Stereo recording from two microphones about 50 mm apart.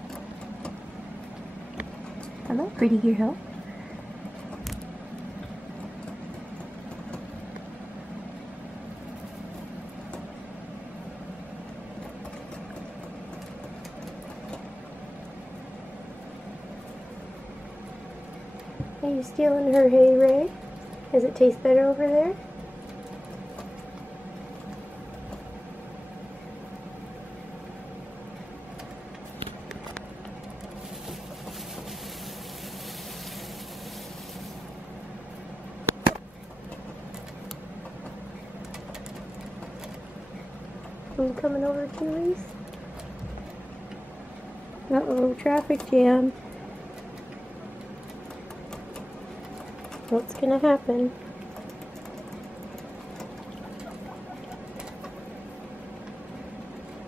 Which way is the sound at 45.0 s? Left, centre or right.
Centre.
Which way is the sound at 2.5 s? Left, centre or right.
Centre.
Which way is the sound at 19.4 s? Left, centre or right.
Centre.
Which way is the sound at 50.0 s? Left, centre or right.
Centre.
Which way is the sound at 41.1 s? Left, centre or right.
Centre.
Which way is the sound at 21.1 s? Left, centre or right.
Centre.